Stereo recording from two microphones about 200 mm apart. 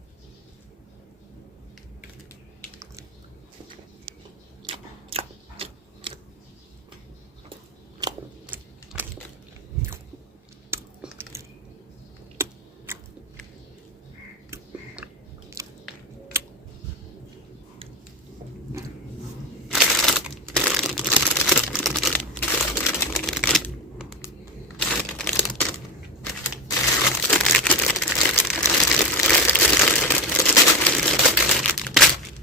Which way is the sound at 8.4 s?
10° right (ahead or behind).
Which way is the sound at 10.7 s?
10° right (ahead or behind).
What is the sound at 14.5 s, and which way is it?
Biting, 10° right (ahead or behind).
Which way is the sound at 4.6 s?
30° right (ahead or behind).